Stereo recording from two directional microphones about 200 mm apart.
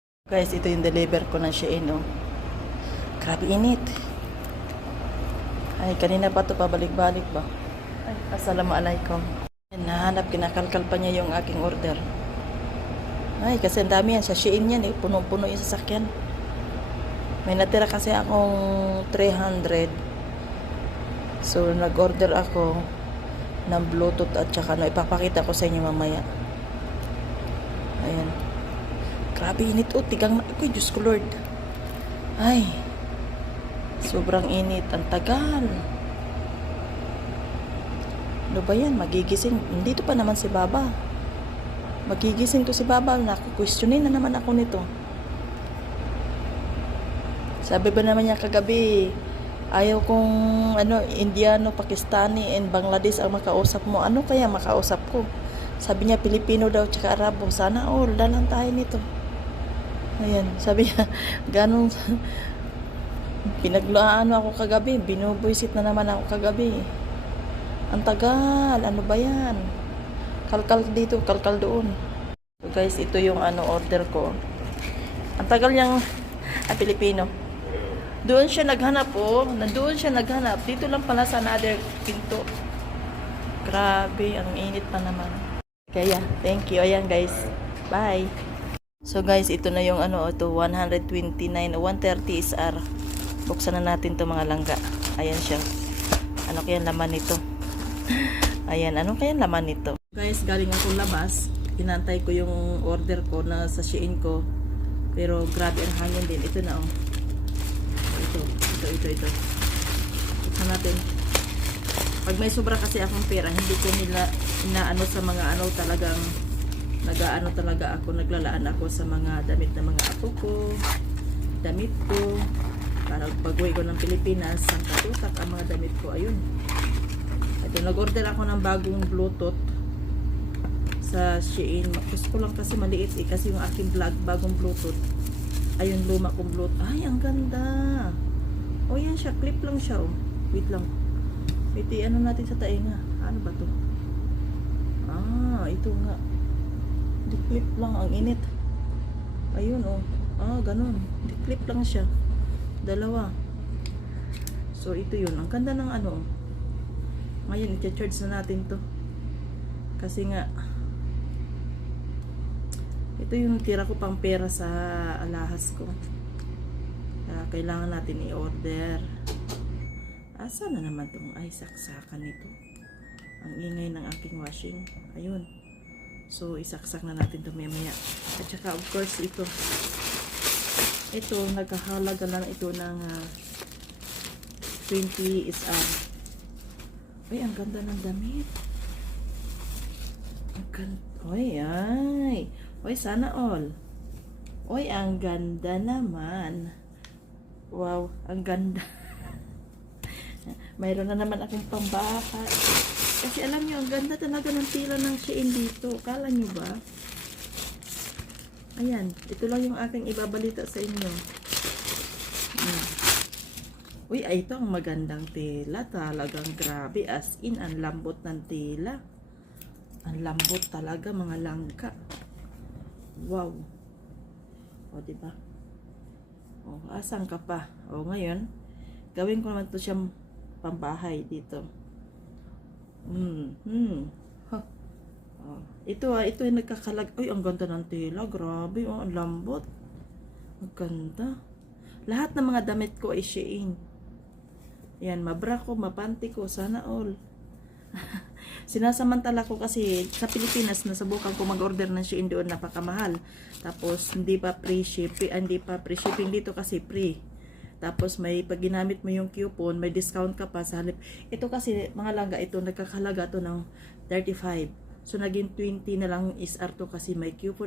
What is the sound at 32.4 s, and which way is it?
Speech, 20° right (ahead or behind).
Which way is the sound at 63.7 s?
25° right (ahead or behind).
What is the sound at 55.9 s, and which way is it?
A woman's voice, 20° right (ahead or behind).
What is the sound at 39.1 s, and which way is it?
Speech, 40° right (ahead or behind).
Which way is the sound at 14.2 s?
50° right (ahead or behind).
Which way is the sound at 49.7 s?
20° right (ahead or behind).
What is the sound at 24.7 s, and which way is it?
A woman's voice, 15° right (ahead or behind).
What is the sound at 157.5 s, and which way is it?
Speech, 10° right (ahead or behind).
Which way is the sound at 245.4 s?
10° right (ahead or behind).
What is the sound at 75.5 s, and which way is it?
Speech, 10° right (ahead or behind).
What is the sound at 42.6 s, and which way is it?
Speech, 25° right (ahead or behind).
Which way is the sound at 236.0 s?
10° right (ahead or behind).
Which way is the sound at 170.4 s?
10° right (ahead or behind).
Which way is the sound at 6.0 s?
10° right (ahead or behind).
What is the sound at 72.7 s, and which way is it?
A woman's voice, 5° right (ahead or behind).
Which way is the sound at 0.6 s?
15° right (ahead or behind).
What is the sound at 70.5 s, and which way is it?
Speech, 15° right (ahead or behind).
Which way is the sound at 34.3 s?
10° right (ahead or behind).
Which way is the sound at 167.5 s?
10° right (ahead or behind).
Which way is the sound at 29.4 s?
15° right (ahead or behind).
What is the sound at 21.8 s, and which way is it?
A woman's voice, 15° right (ahead or behind).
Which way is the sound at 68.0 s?
25° right (ahead or behind).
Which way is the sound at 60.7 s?
10° right (ahead or behind).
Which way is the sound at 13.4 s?
15° right (ahead or behind).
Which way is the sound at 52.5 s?
25° right (ahead or behind).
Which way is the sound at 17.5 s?
10° right (ahead or behind).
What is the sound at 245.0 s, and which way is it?
Speech, 10° right (ahead or behind).